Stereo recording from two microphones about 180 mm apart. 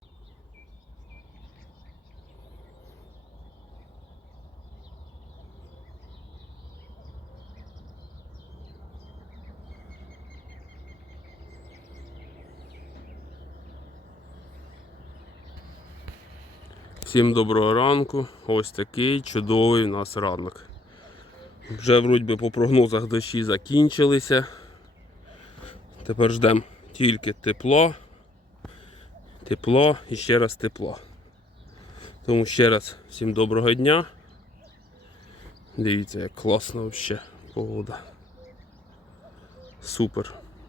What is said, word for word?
Всім доброго ранку, ось такий чудовий у нас ранок. Вже вроді би по прогнозах дощі закінчилися. Тепер ждемо тільки тепло, тепло і ще раз тепло. Тому ще раз всім доброго дня. Дивіться, як класна взагалі погода. Супер.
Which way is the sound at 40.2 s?
30° left (ahead or behind).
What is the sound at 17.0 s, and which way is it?
Speech, 25° left (ahead or behind).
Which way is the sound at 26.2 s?
35° left (ahead or behind).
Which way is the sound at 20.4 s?
30° left (ahead or behind).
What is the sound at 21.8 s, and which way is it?
Speech, 35° left (ahead or behind).